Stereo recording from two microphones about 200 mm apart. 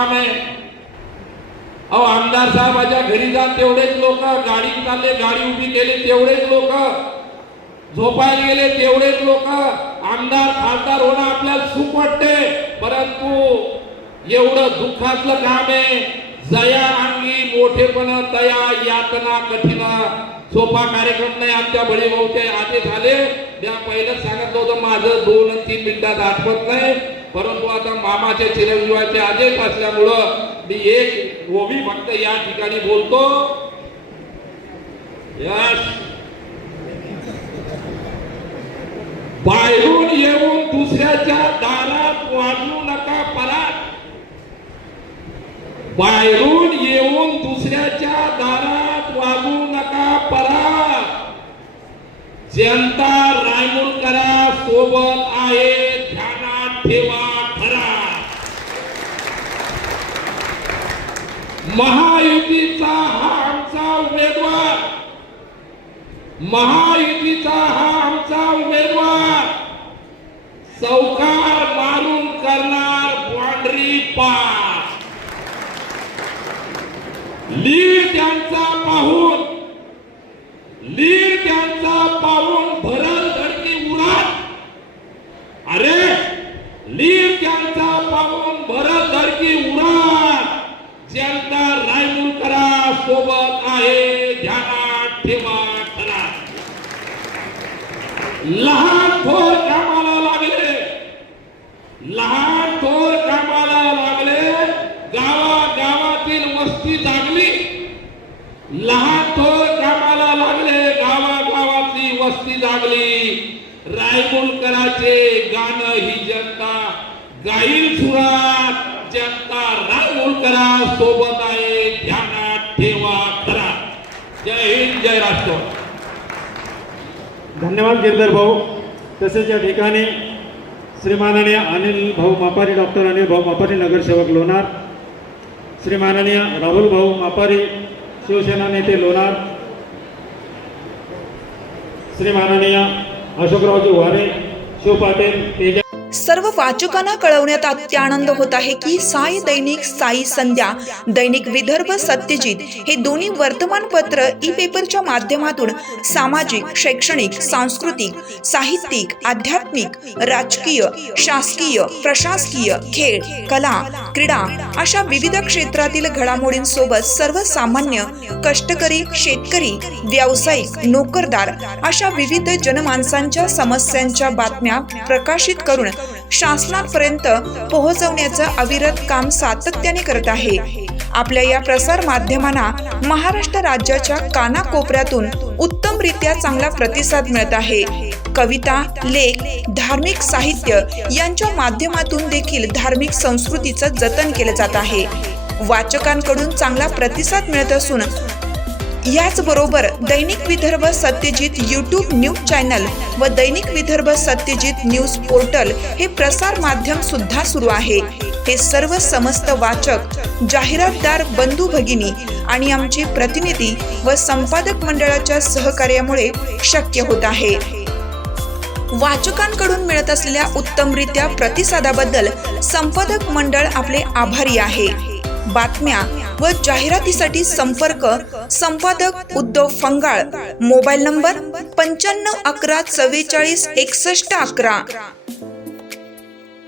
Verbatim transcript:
अहो आमदार साहेबाच्या घरी जा तेवढेच लोक, गाडी चालले गाडी उभी केली तेवढेच लोक, झोपायला गेले तेवढेच लोक. आमदार खासदार होणं आपल्याला सुख वाटते, परंतु एवढं दुःखातलं काम आहे. जया अंगी मोठेपण तया यातना कठीण. सोपा कार्यक्रम नाही. आमच्या बळीभाऊचे आदेश झाले. त्या पहिलंच सांगितलं होतं माझं दोन तीन मिनिटात आठवत नाही, परंतु आता मामाच्या चिरंजीवाचे आदेश असल्यामुळं मी एक ओवी फक्त या ठिकाणी बोलतो. यश बाहेरून येऊन दुसऱ्याच्या दारात वाजू नका परात. बाहेरून येऊन दुसऱ्याच्या दारात वाजू नका परात. जनता रायमुलकरा सोबत आहे ध्यानात ठेवा खरा. महायुतीचा हा आमचा उमेदवार, महायुतीचा हा आमचा उमेदवार चौकार मारून करणार बाउंड्री पार. लीड त्यांचा पाहून लीड त्यांचा पाहून भरल धडकी उरात. अरे लीड त्यांचा पाहून भरल धडकी उरात. जनता रायमुलकरा सोबत आहे ध्यानात ठेवा खरा. लहान थोर कामाला लागले, लहान थोर कामाला लागले. गावा गावातील वस्ती जागली. लहान थोर कामाला लागले, गावा गावातली वस्ती जागली. रायमुलकराचे गाणं ही जनता गाईल सुरात. जनता रायमुलकरा सोबत आहे ध्यानात ठेवा खरा. जय हिंद, जय राष्ट्र. धन्यवाद गिरधर भाऊ. तसेच या ठिकाणी श्रीमाननीय अनिल भाऊ मापारी, डॉक्टर अनिल भाऊ मापारी नगरसेवक लोणार, श्रीमाननीय राहुल भाऊ मापारी शिवसेना नेते लोणार, श्रीमाननीय अशोकरावजी वारे शिवपाटील तेजा. सर्व वाचकांना कळवण्यात अत्यानंद होत आहे की साई दैनिक, साई संध्या, दैनिक विदर्भ सत्यजित हे दोन्ही वर्तमानपत्र ई पेपरच्या माध्यमातून सामाजिक, शैक्षणिक, सांस्कृतिक, साहित्यिक, आध्यात्मिक, राजकीय, शासकीय, प्रशासकीय, खेळ, कला, क्रीडा अशा विविध क्षेत्रातील घडामोडींसोबत सर्वसामान्य, कष्टकरी, शेतकरी, व्यावसायिक, नोकरदार अशा विविध जनमानसांच्या समस्यांच्या बातम्या प्रकाशित करून शासनापर्यंत पोहोचवण्याचं अविरत काम सातत्याने करत आहे. आपल्या या प्रसार माध्यमांना महाराष्ट्र राज्याच्या कानाकोपऱ्यातून उत्तमरित्या चांगला प्रतिसाद मिळत आहे. कविता, लेख, धार्मिक साहित्य यांच्या माध्यमातून देखील धार्मिक संस्कृतीचं जतन केलं जात आहे. वाचकांकडून चांगला प्रतिसाद मिळत असून याचबरोबर दैनिक Vidarbha Satyajit YouTube news channel व दैनिक विदर्भ सत्यजित न्यूज पोर्टल हे प्रसार माध्यम सुद्धा सुरू आहे. हे सर्व समस्त वाचक, जाहिरातदार बंधू भगिनी आणि आमचे प्रतिनिधी व संपादक मंडळाच्या सहकार्यामुळे शक्य होत आहे. वाचकांकडून मिळत असलेल्या उत्तमरित्या प्रतिसादाबद्दल संपादक मंडळ आपले आभारी आहे. बातम्या व जाहिरातीसाठी संपर्क संपादक उद्धव फंगाळ, मोबाईल नंबर पंच्याण्णव अकरा चव्वेचाळीस एकसष्ट अकरा.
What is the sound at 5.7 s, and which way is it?
A man's voice, 25° right (ahead or behind).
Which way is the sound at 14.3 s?
25° right (ahead or behind).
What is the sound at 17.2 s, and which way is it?
A man's voice, 25° right (ahead or behind).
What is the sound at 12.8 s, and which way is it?
A man's voice, 25° right (ahead or behind).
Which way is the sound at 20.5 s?
25° right (ahead or behind).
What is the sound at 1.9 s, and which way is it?
A man's voice, 30° right (ahead or behind).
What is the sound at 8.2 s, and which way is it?
A man's voice, 25° right (ahead or behind).